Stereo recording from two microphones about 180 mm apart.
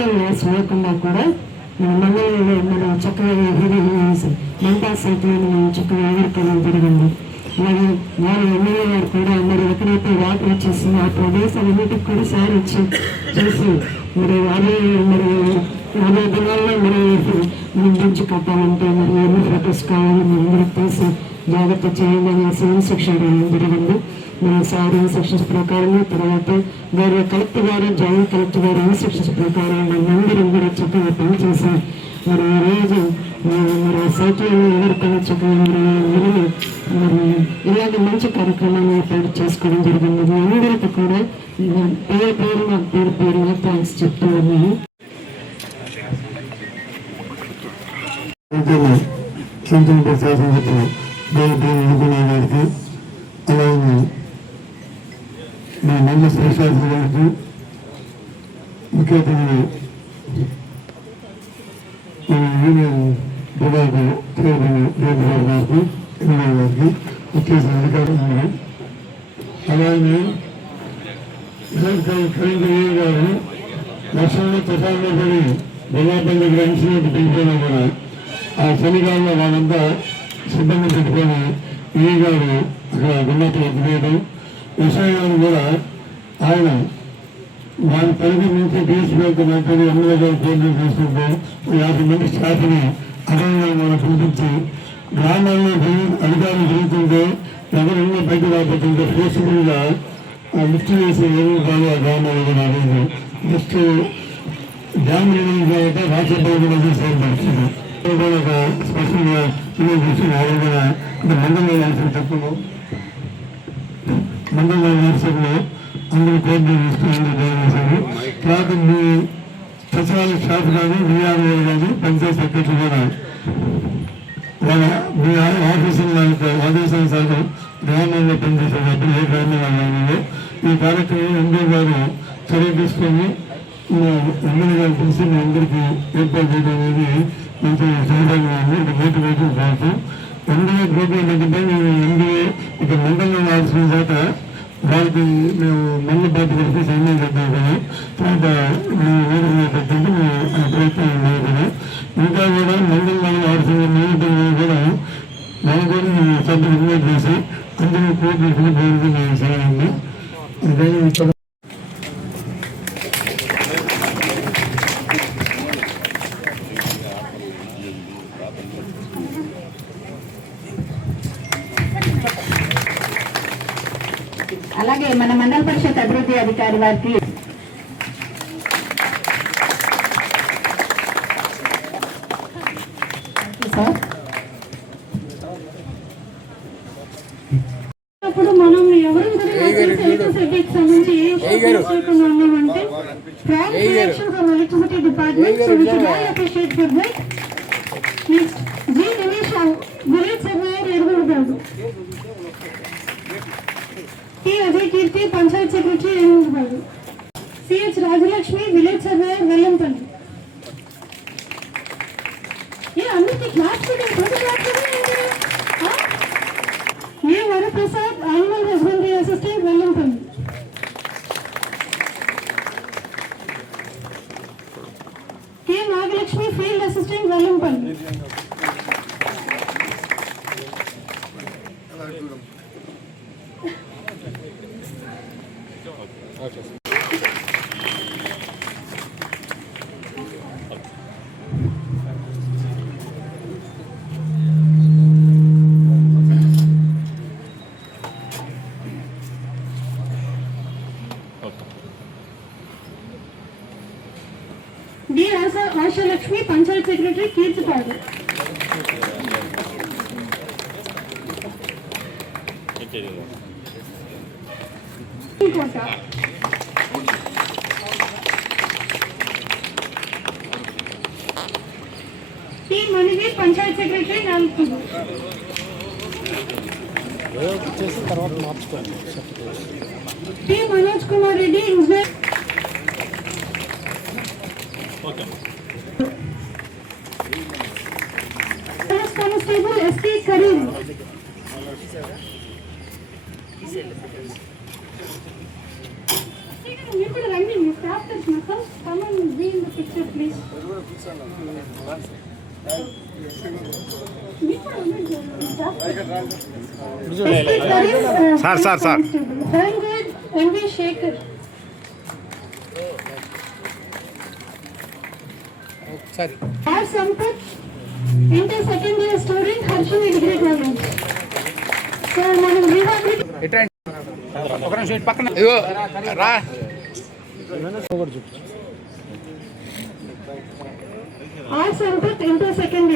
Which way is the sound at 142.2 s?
70° left (ahead or behind).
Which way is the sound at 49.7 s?
50° left (ahead or behind).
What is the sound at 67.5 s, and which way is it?
Speech, 60° left (ahead or behind).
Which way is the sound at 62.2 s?
50° left (ahead or behind).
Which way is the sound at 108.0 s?
60° left (ahead or behind).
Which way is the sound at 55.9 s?
60° left (ahead or behind).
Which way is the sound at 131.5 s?
70° left (ahead or behind).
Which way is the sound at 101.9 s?
70° left (ahead or behind).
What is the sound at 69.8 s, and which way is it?
Speech, 65° left (ahead or behind).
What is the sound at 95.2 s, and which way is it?
Speech, 70° left (ahead or behind).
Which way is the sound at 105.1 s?
70° left (ahead or behind).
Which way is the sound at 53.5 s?
45° left (ahead or behind).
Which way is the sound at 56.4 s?
45° left (ahead or behind).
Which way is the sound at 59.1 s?
45° left (ahead or behind).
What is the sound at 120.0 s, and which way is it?
Speech, 70° left (ahead or behind).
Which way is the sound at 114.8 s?
70° left (ahead or behind).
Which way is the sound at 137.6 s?
70° left (ahead or behind).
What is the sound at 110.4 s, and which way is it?
Speech, 65° left (ahead or behind).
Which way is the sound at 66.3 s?
40° left (ahead or behind).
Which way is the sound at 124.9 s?
70° left (ahead or behind).